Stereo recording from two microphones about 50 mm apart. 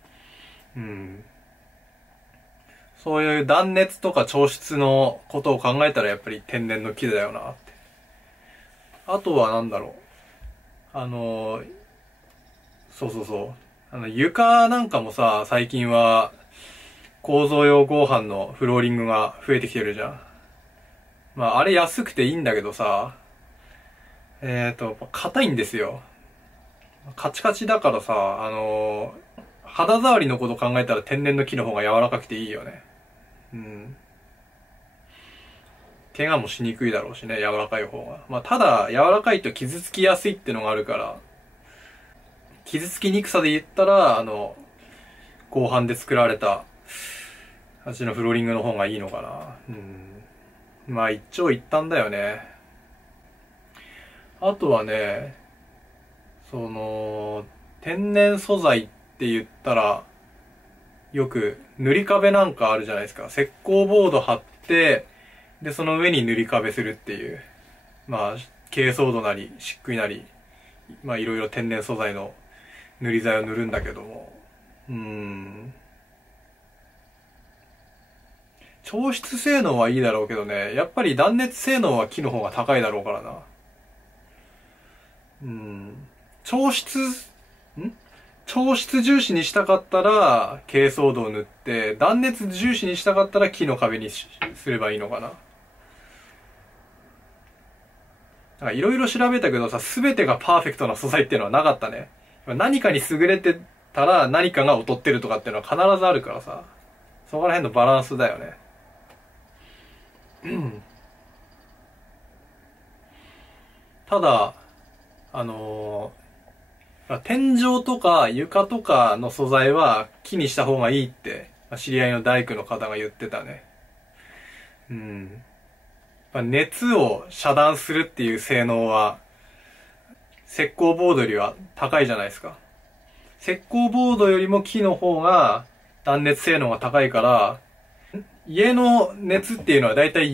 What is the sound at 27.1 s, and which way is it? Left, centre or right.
Speech, centre.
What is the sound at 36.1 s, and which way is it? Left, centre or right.
Speech, centre.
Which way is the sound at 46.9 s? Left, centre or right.
Centre.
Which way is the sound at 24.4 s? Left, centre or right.
Centre.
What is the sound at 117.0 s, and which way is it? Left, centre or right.
Speech, centre.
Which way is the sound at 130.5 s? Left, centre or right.
Centre.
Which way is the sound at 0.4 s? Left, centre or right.
Centre.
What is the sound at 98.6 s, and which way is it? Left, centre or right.
Speech, centre.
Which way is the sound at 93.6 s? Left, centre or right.
Centre.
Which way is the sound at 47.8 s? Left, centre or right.
Centre.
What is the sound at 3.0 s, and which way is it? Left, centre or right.
Speech, centre.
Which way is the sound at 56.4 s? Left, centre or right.
Centre.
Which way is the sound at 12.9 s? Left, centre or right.
Centre.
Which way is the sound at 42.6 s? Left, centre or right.
Centre.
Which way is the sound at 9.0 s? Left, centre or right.
Centre.